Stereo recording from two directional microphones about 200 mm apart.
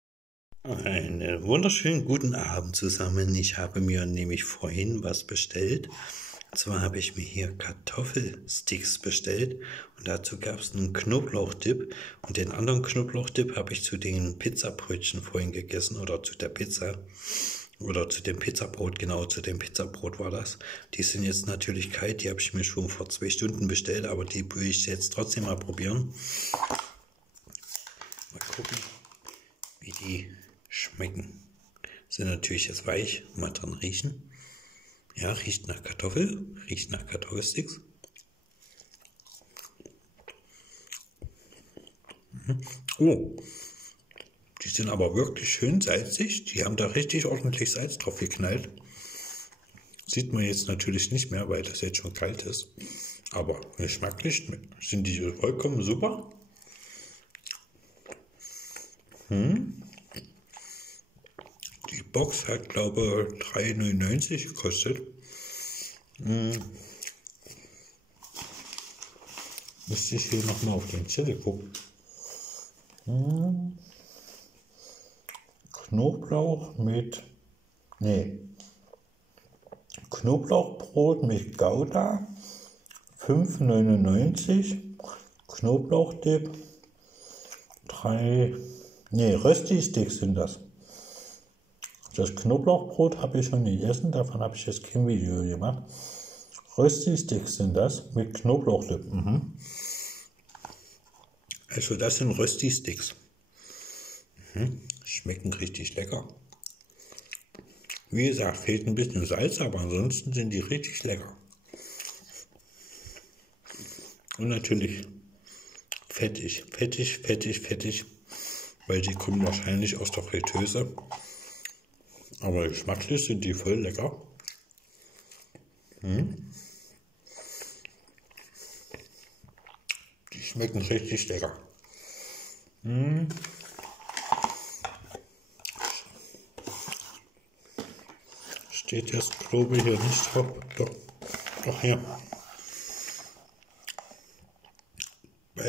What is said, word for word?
Einen wunderschönen guten Abend zusammen. Ich habe mir nämlich vorhin was bestellt. Und zwar habe ich mir hier Kartoffelsticks bestellt und dazu gab es einen Knoblauchdip und den anderen Knoblauchdip habe ich zu den Pizzabrötchen vorhin gegessen oder zu der Pizza oder zu dem Pizzabrot, genau zu dem Pizzabrot war das. Die sind jetzt natürlich kalt, die habe ich mir schon vor zwei Stunden bestellt, aber die will ich jetzt trotzdem mal probieren. Mal gucken, wie die schmecken. Sind natürlich jetzt weich, mal dran riechen. Ja, riecht nach Kartoffel, riecht nach Kartoffelsticks. Oh, die sind aber wirklich schön salzig. Die haben da richtig ordentlich Salz drauf geknallt. Sieht man jetzt natürlich nicht mehr, weil das jetzt schon kalt ist. Aber geschmacklich sind die vollkommen super. Hm. Die Box hat, glaube ich, drei neunundneunzig gekostet. Hm. Müsste ich hier nochmal auf den Zettel gucken. Hm. Knoblauch mit, nee, Knoblauchbrot mit Gouda, fünf neunundneunzig, Knoblauchdip, drei, nee, Rösti-Sticks sind das. Das Knoblauchbrot habe ich schon gegessen, davon habe ich jetzt kein Video gemacht. Rösti-Sticks sind das mit Knoblauchdip. Mhm. Also das sind Rösti-Sticks. Mhm. Schmecken richtig lecker. Wie gesagt, fehlt ein bisschen Salz, aber ansonsten sind die richtig lecker. Und natürlich fettig, fettig, fettig, fettig, weil die kommen wahrscheinlich aus der Fritteuse. Aber geschmacklich sind die voll lecker. Hm. Die schmecken richtig lecker. Hm. Steht jetzt, glaube ich, hier nicht drauf. Doch, doch hier.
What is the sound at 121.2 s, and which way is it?
Printer, 50° left (ahead or behind).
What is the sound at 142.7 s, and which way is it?
Hiss, 40° left (ahead or behind).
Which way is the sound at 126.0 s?
55° left (ahead or behind).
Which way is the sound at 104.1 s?
50° left (ahead or behind).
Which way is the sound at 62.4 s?
45° left (ahead or behind).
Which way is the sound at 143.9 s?
40° left (ahead or behind).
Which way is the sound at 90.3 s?
35° right (ahead or behind).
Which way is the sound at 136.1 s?
60° left (ahead or behind).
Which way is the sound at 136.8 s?
55° left (ahead or behind).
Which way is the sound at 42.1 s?
55° left (ahead or behind).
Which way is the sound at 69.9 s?
50° left (ahead or behind).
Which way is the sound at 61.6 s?
45° left (ahead or behind).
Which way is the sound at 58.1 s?
55° left (ahead or behind).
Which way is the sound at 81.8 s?
35° right (ahead or behind).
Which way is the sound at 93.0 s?
35° right (ahead or behind).